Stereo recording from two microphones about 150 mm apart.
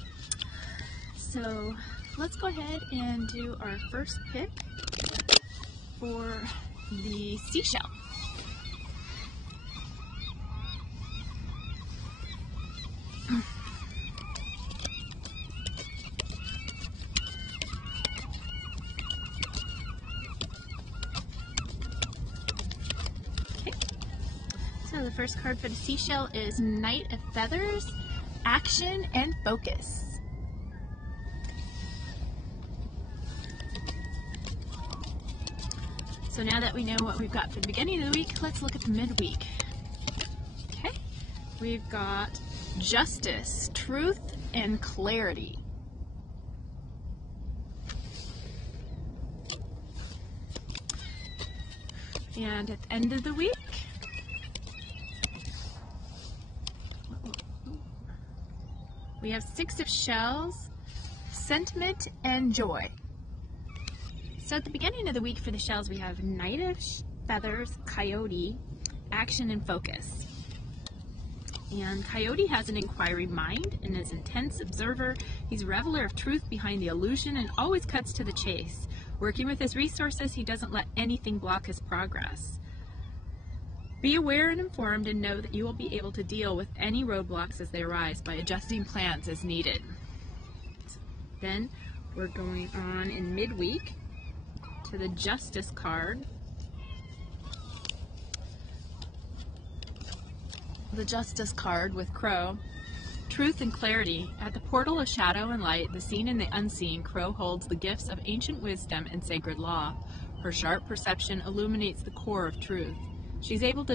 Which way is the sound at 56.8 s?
30° left (ahead or behind).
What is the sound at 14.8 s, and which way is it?
Horse, 35° left (ahead or behind).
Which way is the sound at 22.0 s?
35° left (ahead or behind).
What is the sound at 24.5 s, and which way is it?
A woman's voice, 10° left (ahead or behind).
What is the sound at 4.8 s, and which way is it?
Camera, 35° left (ahead or behind).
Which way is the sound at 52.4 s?
5° left (ahead or behind).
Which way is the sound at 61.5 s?
15° left (ahead or behind).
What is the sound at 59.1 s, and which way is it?
A woman's voice, 10° left (ahead or behind).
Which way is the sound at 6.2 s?
5° left (ahead or behind).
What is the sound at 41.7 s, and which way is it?
A woman's voice, 10° left (ahead or behind).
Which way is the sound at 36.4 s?
10° left (ahead or behind).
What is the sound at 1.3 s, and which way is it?
Speech, 10° left (ahead or behind).